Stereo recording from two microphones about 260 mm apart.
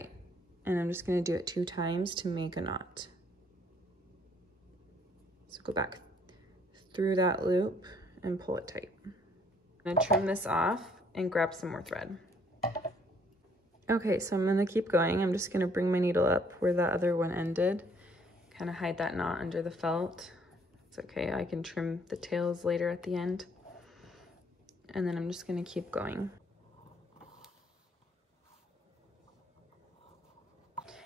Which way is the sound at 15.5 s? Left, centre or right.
Centre.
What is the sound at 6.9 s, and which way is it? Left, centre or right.
A woman's voice, centre.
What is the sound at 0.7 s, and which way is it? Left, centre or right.
Speech, centre.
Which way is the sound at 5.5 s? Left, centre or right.
Centre.